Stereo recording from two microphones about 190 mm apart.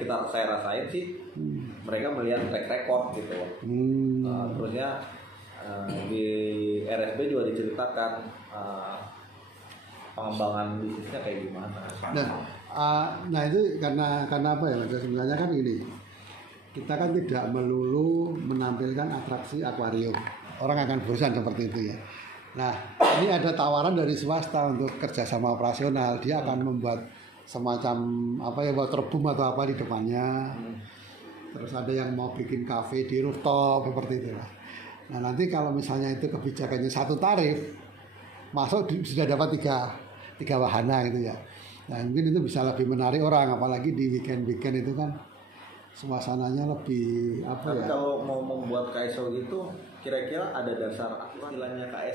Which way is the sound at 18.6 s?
50° right (ahead or behind).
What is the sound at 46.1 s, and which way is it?
Speech, 45° right (ahead or behind).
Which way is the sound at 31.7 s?
40° right (ahead or behind).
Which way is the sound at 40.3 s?
35° right (ahead or behind).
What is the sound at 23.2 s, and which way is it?
A man's voice, 25° right (ahead or behind).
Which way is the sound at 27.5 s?
20° right (ahead or behind).